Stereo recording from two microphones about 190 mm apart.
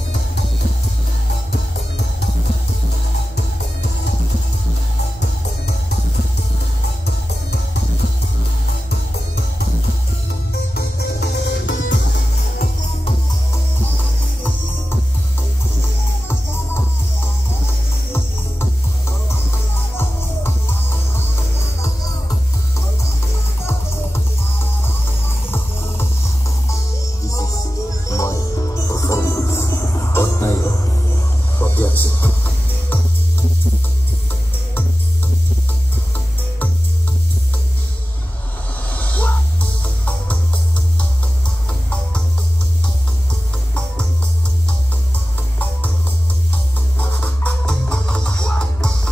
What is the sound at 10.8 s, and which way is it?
Music, 60° left (ahead or behind).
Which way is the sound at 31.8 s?
10° left (ahead or behind).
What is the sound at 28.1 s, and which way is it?
Music, 15° left (ahead or behind).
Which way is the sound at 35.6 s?
10° left (ahead or behind).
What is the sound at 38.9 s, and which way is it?
Music, 10° left (ahead or behind).